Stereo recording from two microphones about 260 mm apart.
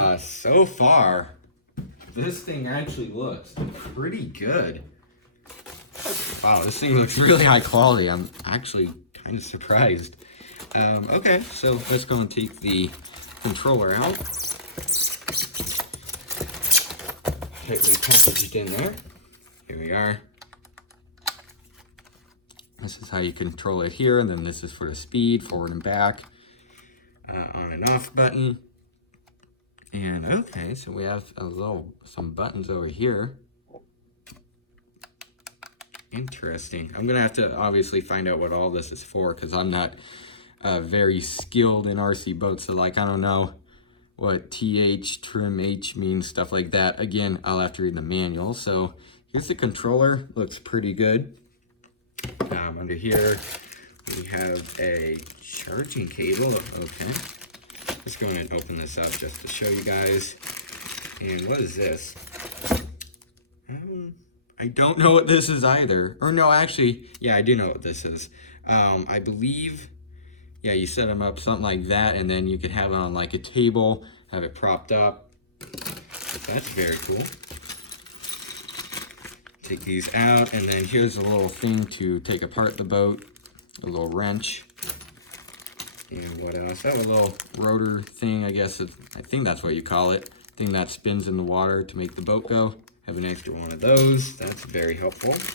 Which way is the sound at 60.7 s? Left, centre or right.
Centre.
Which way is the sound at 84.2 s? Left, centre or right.
Left.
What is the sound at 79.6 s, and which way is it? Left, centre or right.
Speech, left.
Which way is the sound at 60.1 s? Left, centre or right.
Left.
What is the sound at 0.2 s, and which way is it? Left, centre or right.
Speech, left.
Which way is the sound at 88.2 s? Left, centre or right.
Left.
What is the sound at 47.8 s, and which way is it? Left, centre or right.
A man's voice, centre.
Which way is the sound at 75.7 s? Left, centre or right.
Centre.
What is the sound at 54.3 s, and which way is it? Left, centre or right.
Speech, left.